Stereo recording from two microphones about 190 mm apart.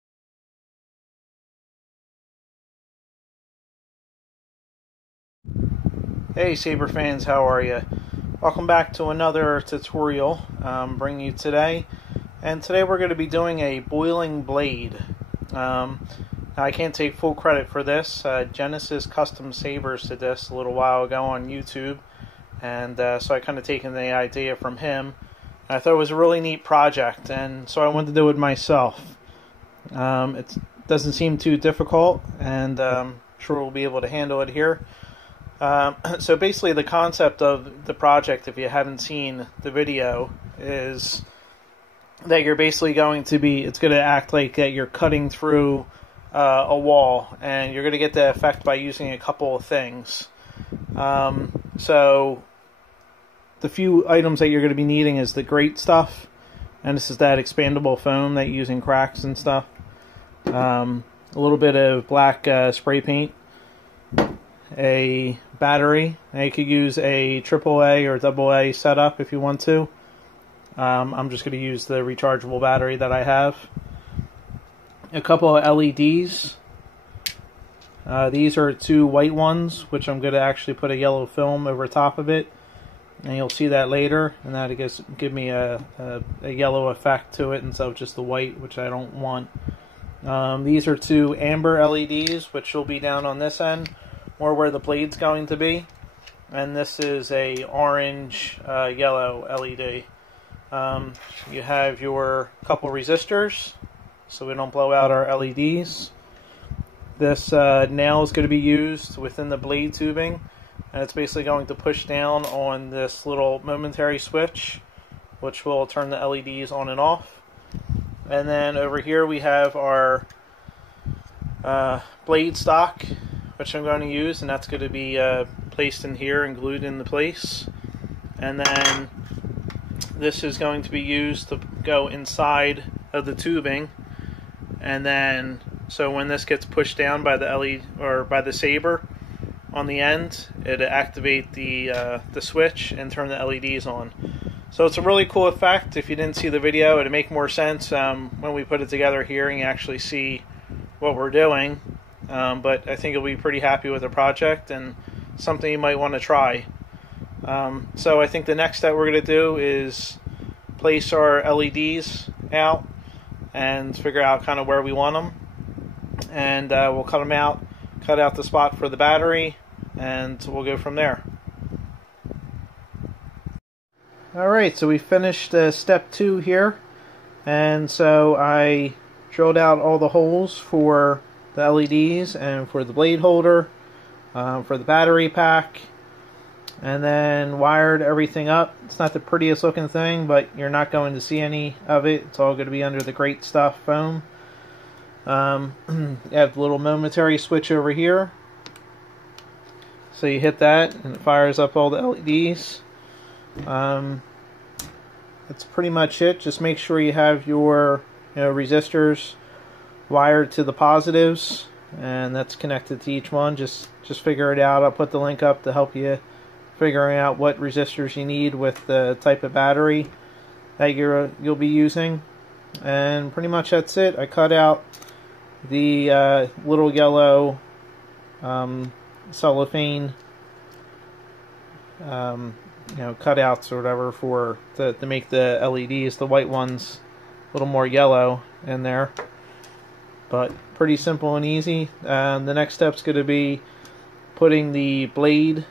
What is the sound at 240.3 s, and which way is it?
Speech, 10° left (ahead or behind).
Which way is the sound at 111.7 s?
10° left (ahead or behind).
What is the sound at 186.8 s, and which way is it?
Speech, 10° left (ahead or behind).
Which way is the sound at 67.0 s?
10° left (ahead or behind).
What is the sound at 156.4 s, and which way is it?
Speech, 5° left (ahead or behind).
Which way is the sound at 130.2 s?
5° right (ahead or behind).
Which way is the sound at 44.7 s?
5° left (ahead or behind).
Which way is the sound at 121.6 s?
Centre (ahead or behind).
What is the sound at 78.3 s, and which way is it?
Speech, 10° left (ahead or behind).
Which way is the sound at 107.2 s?
10° left (ahead or behind).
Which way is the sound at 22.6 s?
5° left (ahead or behind).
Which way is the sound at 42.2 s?
10° left (ahead or behind).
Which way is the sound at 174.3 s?
5° left (ahead or behind).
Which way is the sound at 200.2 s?
5° left (ahead or behind).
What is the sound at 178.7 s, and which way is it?
Speech, 5° left (ahead or behind).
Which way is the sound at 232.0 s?
10° left (ahead or behind).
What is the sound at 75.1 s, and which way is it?
Speech, 10° left (ahead or behind).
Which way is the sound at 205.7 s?
15° left (ahead or behind).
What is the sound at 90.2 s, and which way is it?
Speech, 10° left (ahead or behind).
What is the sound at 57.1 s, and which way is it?
Speech, 10° left (ahead or behind).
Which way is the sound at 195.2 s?
5° left (ahead or behind).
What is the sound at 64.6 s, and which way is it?
Speech, 10° left (ahead or behind).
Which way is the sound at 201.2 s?
5° left (ahead or behind).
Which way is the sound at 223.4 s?
10° left (ahead or behind).